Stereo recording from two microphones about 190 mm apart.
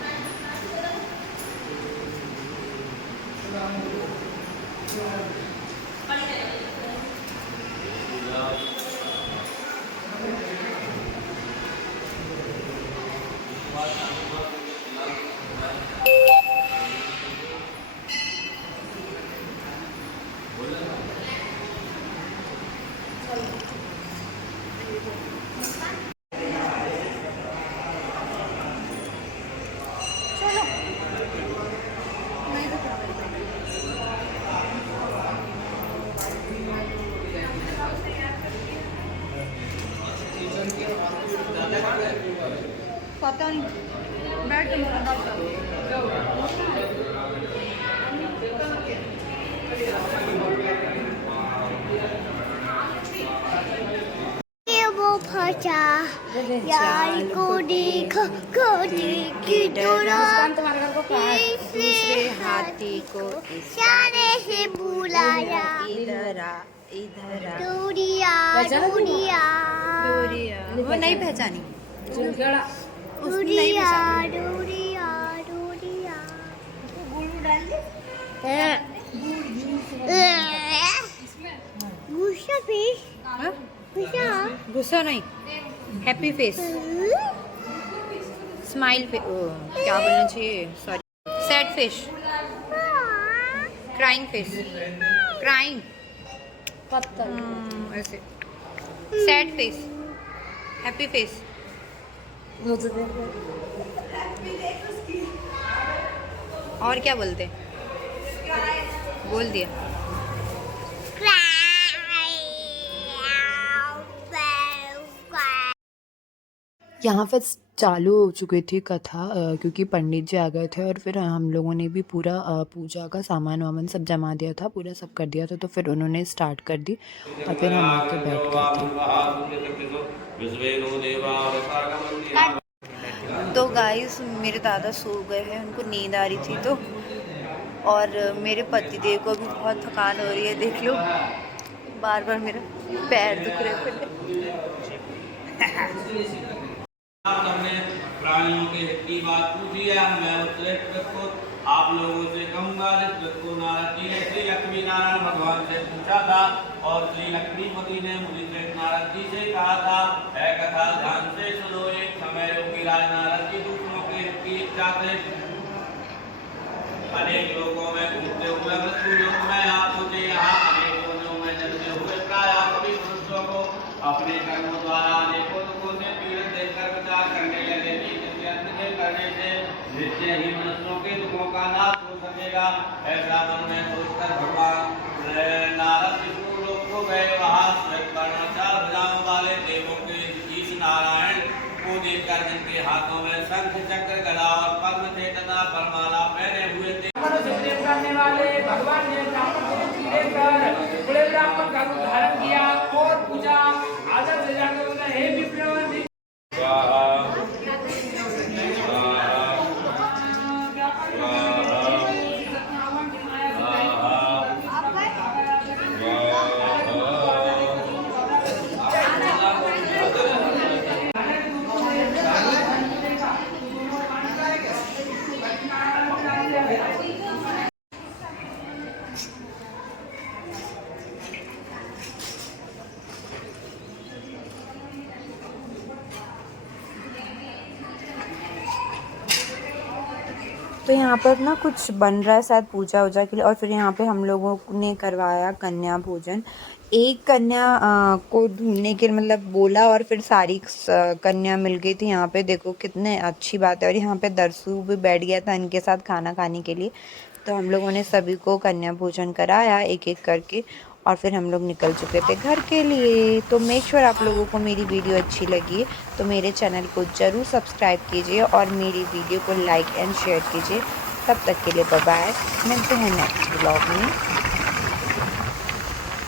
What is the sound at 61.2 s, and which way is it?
Speech, centre (ahead or behind).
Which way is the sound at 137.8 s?
5° left (ahead or behind).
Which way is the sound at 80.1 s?
5° right (ahead or behind).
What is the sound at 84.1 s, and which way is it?
A woman's voice, centre (ahead or behind).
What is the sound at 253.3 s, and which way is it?
Speech, 10° left (ahead or behind).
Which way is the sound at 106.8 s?
5° left (ahead or behind).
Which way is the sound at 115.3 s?
10° right (ahead or behind).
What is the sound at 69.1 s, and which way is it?
Child singing, centre (ahead or behind).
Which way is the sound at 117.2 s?
30° left (ahead or behind).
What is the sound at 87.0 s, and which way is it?
Speech, 5° right (ahead or behind).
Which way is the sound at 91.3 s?
Centre (ahead or behind).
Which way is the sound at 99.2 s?
Centre (ahead or behind).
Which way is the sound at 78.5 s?
Centre (ahead or behind).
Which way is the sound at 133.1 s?
5° left (ahead or behind).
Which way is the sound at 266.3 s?
10° left (ahead or behind).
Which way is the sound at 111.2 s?
Centre (ahead or behind).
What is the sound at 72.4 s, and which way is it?
A woman's voice, 50° left (ahead or behind).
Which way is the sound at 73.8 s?
5° right (ahead or behind).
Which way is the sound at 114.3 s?
5° right (ahead or behind).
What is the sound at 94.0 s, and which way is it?
Speech, centre (ahead or behind).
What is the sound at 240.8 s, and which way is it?
A woman's voice, 20° left (ahead or behind).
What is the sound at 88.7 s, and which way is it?
Speech, 5° left (ahead or behind).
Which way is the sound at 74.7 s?
5° right (ahead or behind).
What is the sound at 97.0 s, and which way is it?
Speech, 5° right (ahead or behind).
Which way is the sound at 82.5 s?
Centre (ahead or behind).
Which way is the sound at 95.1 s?
5° right (ahead or behind).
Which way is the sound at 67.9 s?
Centre (ahead or behind).